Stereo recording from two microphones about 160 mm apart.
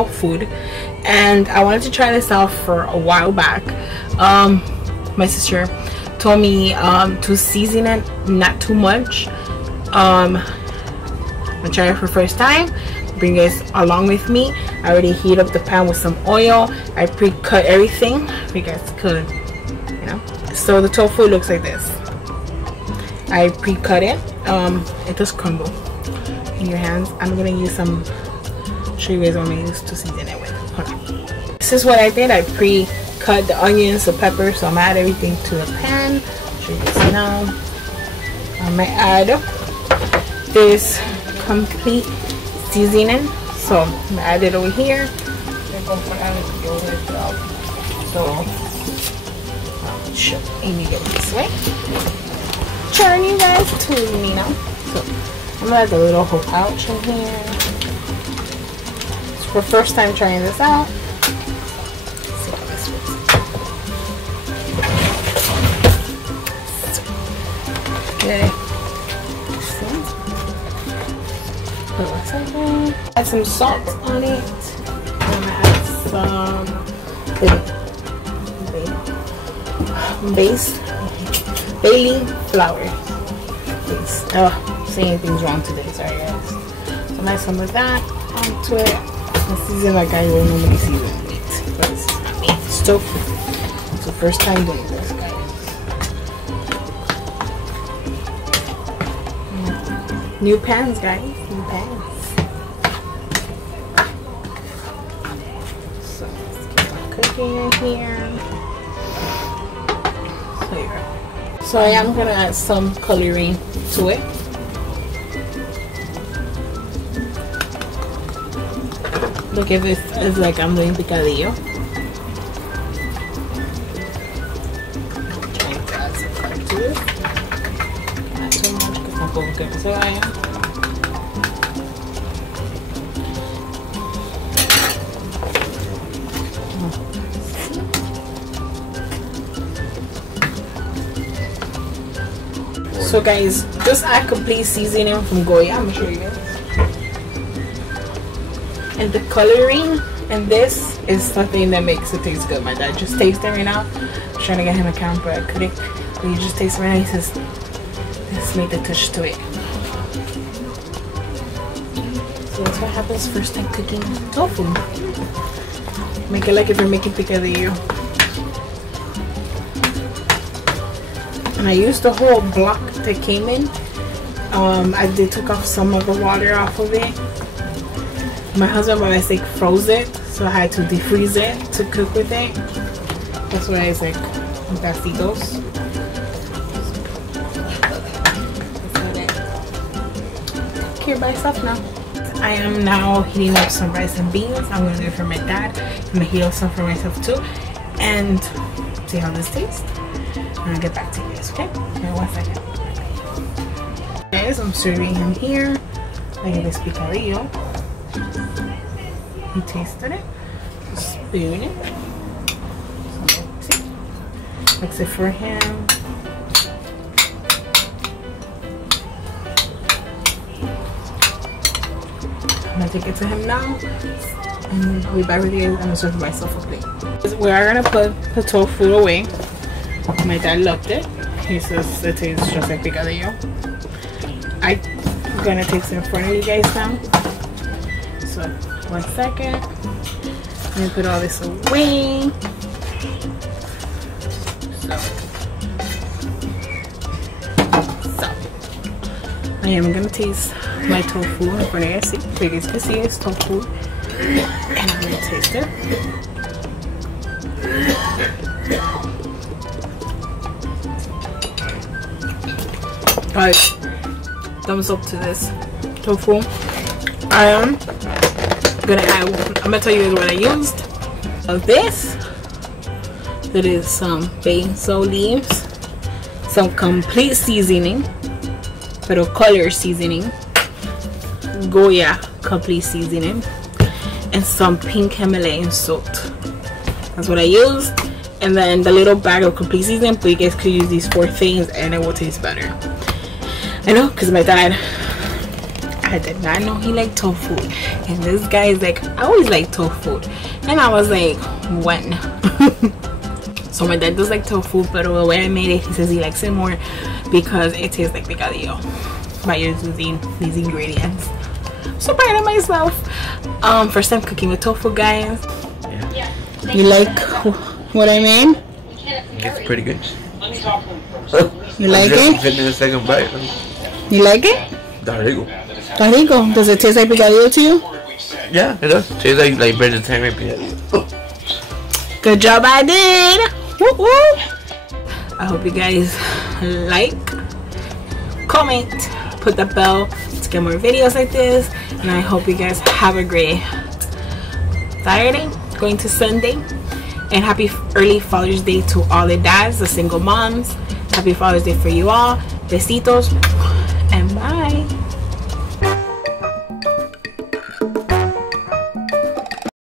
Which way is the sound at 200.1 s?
Centre (ahead or behind).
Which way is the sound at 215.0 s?
20° left (ahead or behind).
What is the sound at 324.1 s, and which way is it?
Speech, 20° right (ahead or behind).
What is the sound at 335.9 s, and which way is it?
Speech, centre (ahead or behind).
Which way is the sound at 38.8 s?
15° right (ahead or behind).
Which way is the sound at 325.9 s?
25° right (ahead or behind).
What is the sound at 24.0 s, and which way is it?
Speech, 5° right (ahead or behind).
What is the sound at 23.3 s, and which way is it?
Speech, 5° right (ahead or behind).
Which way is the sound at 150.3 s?
15° left (ahead or behind).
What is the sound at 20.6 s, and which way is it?
Speech, centre (ahead or behind).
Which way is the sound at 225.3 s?
20° left (ahead or behind).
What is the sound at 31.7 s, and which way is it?
Speech, 5° left (ahead or behind).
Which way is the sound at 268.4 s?
Centre (ahead or behind).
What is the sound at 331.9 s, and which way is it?
Speech, centre (ahead or behind).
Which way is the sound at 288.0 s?
Centre (ahead or behind).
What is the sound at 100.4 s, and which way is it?
A woman's voice, 25° left (ahead or behind).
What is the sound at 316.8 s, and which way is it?
Speech, 25° right (ahead or behind).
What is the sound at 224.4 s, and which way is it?
Speech, centre (ahead or behind).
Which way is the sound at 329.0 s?
5° left (ahead or behind).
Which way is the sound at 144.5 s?
15° left (ahead or behind).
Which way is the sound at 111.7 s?
25° left (ahead or behind).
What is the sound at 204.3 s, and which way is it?
Speech, 20° left (ahead or behind).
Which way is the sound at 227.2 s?
Centre (ahead or behind).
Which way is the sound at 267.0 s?
5° right (ahead or behind).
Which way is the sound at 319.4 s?
15° left (ahead or behind).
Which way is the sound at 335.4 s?
Centre (ahead or behind).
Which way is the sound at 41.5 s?
5° left (ahead or behind).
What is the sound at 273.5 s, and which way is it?
Speech, centre (ahead or behind).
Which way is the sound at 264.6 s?
Centre (ahead or behind).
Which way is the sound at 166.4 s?
20° left (ahead or behind).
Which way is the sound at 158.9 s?
15° left (ahead or behind).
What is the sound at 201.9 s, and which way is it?
A woman's voice, centre (ahead or behind).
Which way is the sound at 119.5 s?
30° left (ahead or behind).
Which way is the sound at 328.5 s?
15° left (ahead or behind).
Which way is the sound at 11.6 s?
5° right (ahead or behind).